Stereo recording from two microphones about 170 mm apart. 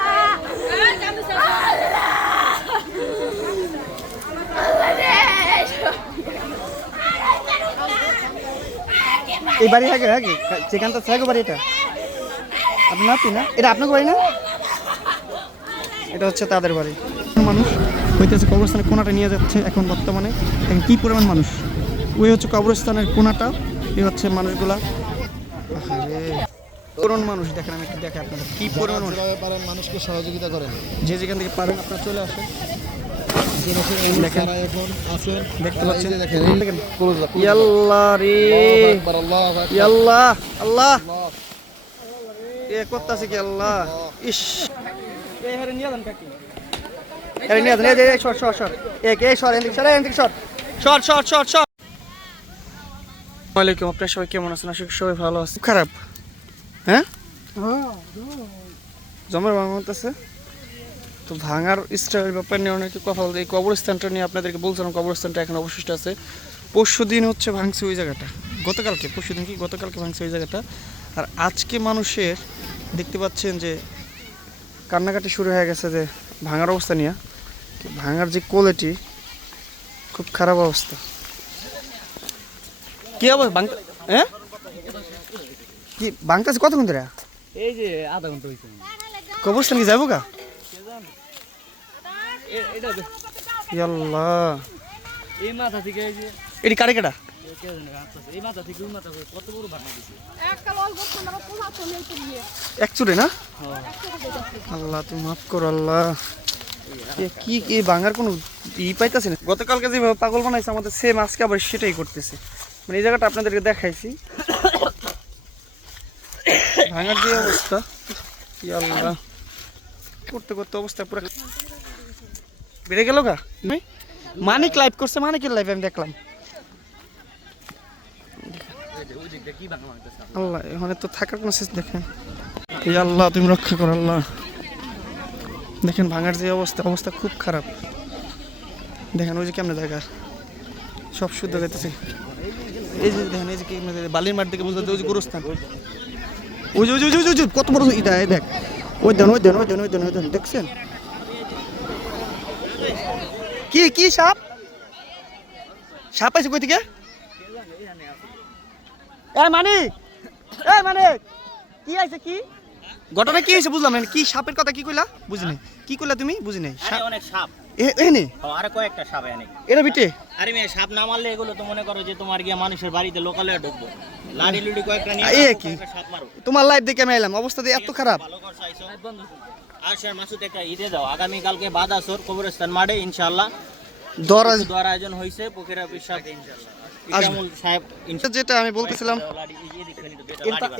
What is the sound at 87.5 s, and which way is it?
Speech, 45° right (ahead or behind).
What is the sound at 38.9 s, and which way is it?
Speech, 65° right (ahead or behind).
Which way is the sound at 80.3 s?
15° right (ahead or behind).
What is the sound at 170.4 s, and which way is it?
Speech, 85° right.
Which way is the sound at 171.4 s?
35° right (ahead or behind).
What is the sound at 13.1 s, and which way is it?
Speech, 45° right (ahead or behind).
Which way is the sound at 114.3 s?
15° left (ahead or behind).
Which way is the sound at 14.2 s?
45° right (ahead or behind).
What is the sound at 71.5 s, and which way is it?
Speech, centre (ahead or behind).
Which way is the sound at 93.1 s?
30° right (ahead or behind).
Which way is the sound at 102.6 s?
10° left (ahead or behind).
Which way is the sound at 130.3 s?
10° right (ahead or behind).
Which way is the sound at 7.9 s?
45° right (ahead or behind).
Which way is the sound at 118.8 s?
30° left (ahead or behind).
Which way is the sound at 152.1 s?
5° right (ahead or behind).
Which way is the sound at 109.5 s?
5° right (ahead or behind).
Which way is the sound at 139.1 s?
10° right (ahead or behind).